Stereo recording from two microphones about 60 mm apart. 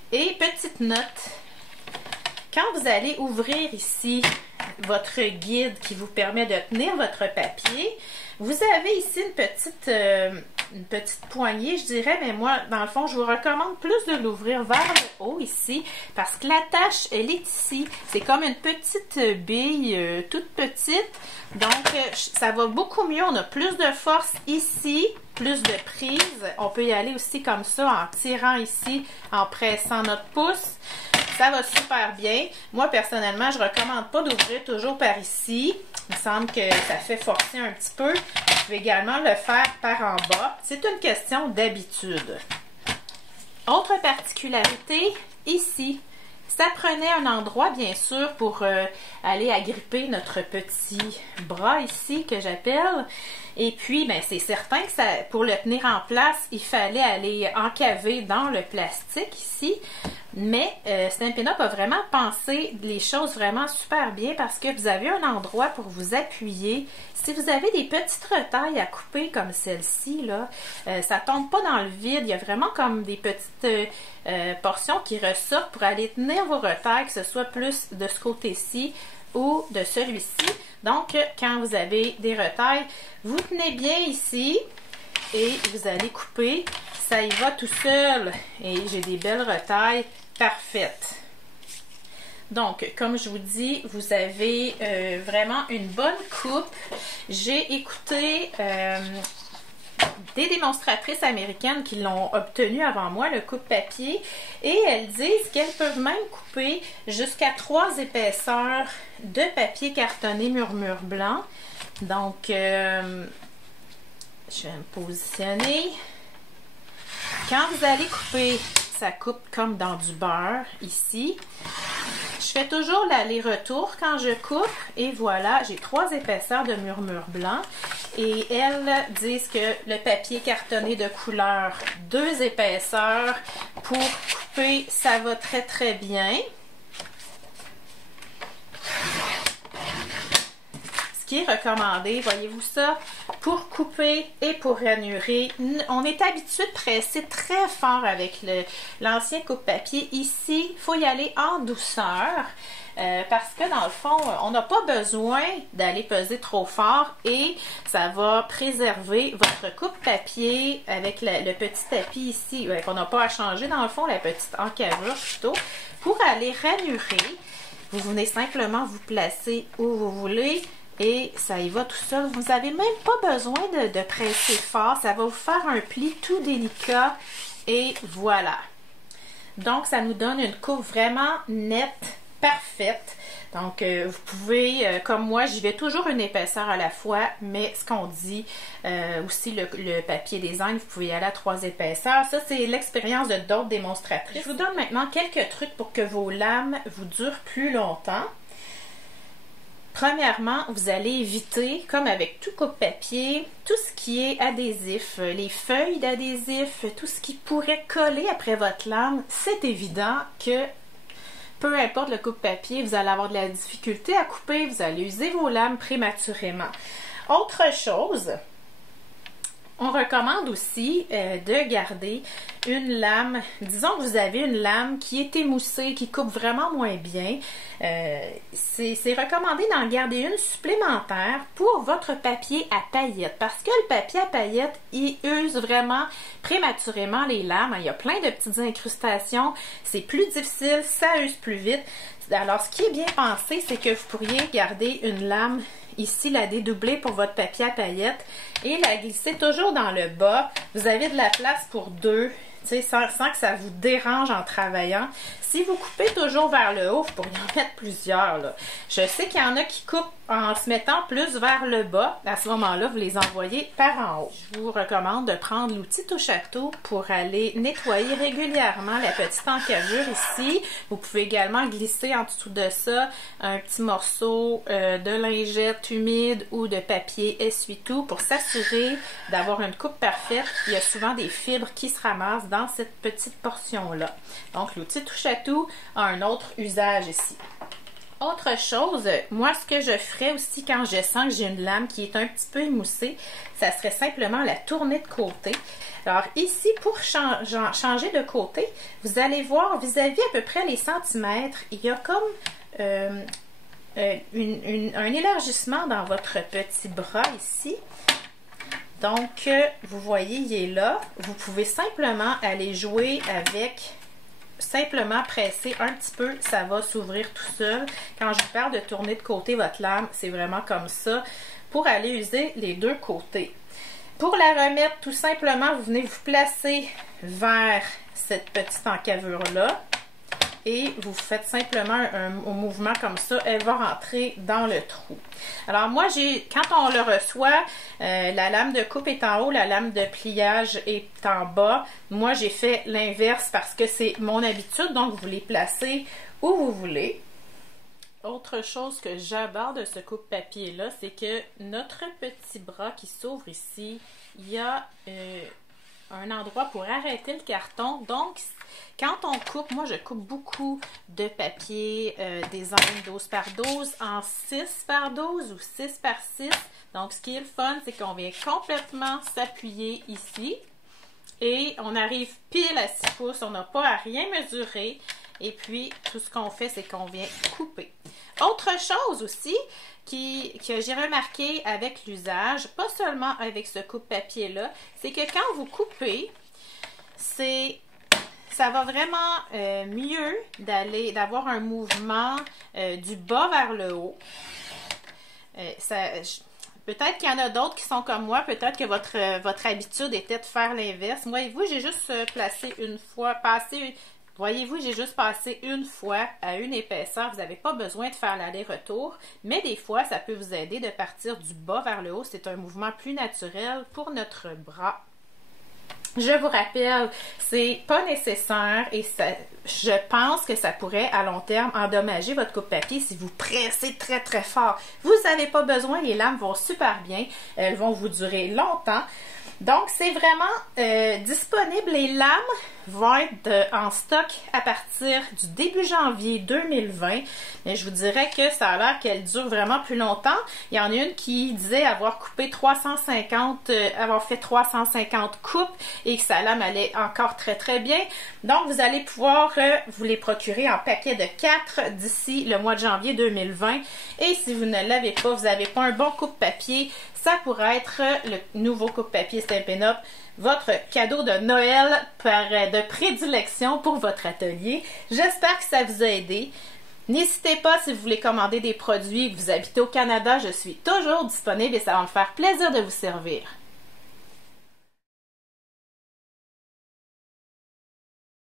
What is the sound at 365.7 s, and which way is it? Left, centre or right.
Speech, right.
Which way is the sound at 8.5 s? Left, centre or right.
Right.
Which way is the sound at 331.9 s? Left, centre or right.
Right.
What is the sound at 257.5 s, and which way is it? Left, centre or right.
Speech, right.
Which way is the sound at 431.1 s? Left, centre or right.
Right.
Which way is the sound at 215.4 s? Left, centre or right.
Centre.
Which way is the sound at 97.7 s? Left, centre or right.
Right.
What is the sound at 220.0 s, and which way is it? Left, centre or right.
A woman's voice, right.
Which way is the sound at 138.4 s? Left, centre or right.
Centre.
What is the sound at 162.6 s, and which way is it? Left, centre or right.
Speech, right.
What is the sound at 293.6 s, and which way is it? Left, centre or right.
Speech, right.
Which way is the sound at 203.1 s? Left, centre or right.
Right.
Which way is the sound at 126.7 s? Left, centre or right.
Centre.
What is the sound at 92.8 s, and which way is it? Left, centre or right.
Speech, right.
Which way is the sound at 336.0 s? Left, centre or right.
Right.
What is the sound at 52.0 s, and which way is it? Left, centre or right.
Speech, right.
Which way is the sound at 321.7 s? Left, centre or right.
Right.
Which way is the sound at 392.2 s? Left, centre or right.
Centre.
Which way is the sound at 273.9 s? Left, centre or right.
Right.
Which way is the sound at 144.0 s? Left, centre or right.
Right.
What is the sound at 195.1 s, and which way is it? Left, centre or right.
Speech, right.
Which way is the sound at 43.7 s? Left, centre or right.
Right.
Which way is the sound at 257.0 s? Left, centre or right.
Centre.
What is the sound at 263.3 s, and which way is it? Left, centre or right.
Speech, right.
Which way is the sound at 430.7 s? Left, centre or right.
Right.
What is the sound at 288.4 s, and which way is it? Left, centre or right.
Speech, right.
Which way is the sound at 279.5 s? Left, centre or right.
Right.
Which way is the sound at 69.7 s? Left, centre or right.
Right.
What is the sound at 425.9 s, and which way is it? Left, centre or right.
Speech, right.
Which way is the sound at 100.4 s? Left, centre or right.
Right.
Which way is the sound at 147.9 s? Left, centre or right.
Centre.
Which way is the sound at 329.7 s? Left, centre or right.
Centre.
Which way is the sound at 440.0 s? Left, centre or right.
Centre.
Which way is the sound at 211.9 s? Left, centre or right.
Centre.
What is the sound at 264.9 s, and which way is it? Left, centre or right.
Speech, right.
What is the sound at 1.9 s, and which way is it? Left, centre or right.
Typing, centre.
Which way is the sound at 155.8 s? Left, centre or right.
Right.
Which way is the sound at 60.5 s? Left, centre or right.
Right.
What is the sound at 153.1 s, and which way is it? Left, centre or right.
Speech, centre.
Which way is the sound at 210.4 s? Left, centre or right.
Centre.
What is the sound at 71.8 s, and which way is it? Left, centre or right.
Speech, right.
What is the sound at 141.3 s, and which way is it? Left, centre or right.
Speech, right.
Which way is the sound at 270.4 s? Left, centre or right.
Right.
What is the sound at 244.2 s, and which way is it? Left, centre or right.
Speech, centre.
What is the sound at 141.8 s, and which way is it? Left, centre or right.
Speech, centre.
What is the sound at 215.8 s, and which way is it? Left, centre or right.
A woman's voice, right.